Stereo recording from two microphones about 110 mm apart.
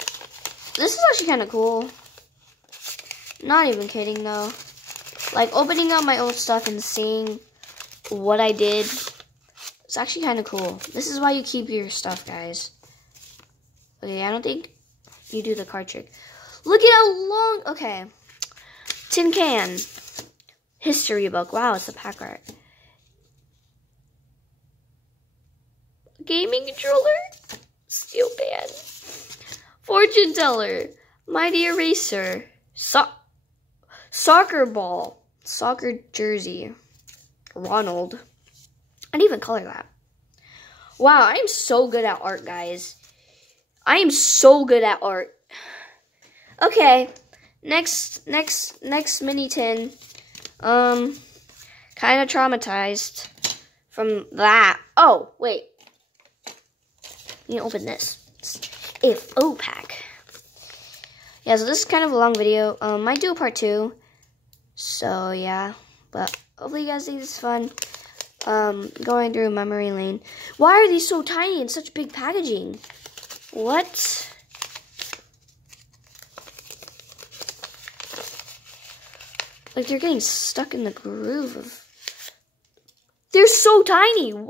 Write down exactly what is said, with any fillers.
This is actually kind of cool. Not even kidding, though. Like, opening up my old stuff and seeing what I did. It's actually kind of cool. This is why you keep your stuff, guys. Okay, I don't think you do the card trick. Look at how long... Okay. Tin Can. History book. Wow, it's a pack art. Gaming controller. Steel Pan. Fortune Teller. Mighty Eraser. So soccer ball. Soccer jersey. Ronald. I didn't even color that. Wow, I am so good at art, guys. I am so good at art. Okay, next, next, next mini tin. Um, kind of traumatized from that. Oh, wait. Let me open this. If O pack. Yeah, so this is kind of a long video. Um, might do a part two. So yeah, but hopefully you guys think this is fun. Um, going through memory lane. Why are these so tiny and such big packaging? What? Like they're getting stuck in the groove of. They're so tiny. What?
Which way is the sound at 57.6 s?
Centre (ahead or behind).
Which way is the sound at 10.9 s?
30° left (ahead or behind).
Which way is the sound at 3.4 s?
35° left (ahead or behind).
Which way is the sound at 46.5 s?
25° right (ahead or behind).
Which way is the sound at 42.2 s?
10° left (ahead or behind).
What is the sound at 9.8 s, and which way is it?
Speech, 40° left (ahead or behind).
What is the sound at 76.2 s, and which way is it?
Scissors, 10° left (ahead or behind).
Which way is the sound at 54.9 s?
20° right (ahead or behind).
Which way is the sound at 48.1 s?
20° left (ahead or behind).